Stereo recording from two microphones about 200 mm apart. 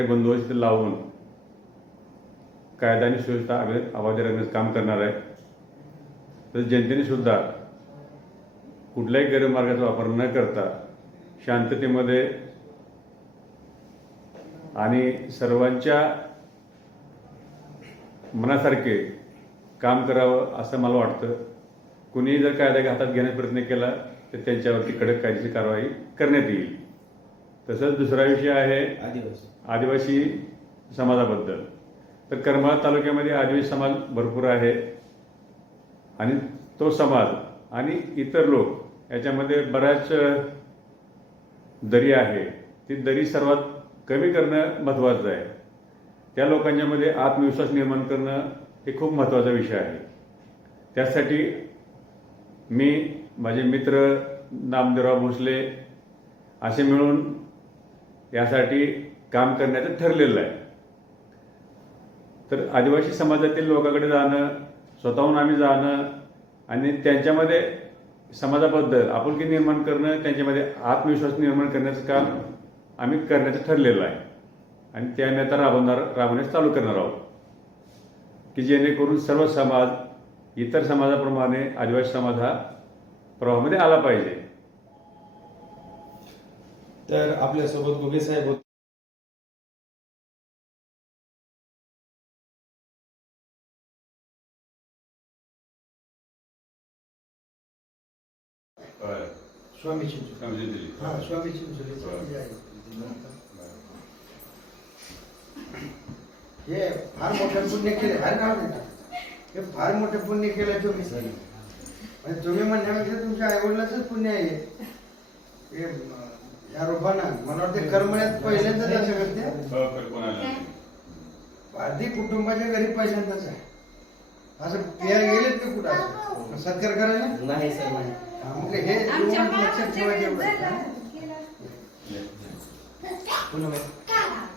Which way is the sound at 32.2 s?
5° right (ahead or behind).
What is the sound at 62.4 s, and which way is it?
A man's voice, 5° right (ahead or behind).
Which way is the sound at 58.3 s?
5° right (ahead or behind).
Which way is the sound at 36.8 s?
5° right (ahead or behind).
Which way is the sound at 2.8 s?
Centre (ahead or behind).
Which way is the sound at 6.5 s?
Centre (ahead or behind).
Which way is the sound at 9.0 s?
5° right (ahead or behind).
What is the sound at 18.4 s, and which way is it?
Speech, centre (ahead or behind).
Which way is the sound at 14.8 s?
Centre (ahead or behind).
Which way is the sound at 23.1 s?
Centre (ahead or behind).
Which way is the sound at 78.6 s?
Centre (ahead or behind).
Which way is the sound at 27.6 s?
Centre (ahead or behind).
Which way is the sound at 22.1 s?
Centre (ahead or behind).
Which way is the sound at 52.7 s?
Centre (ahead or behind).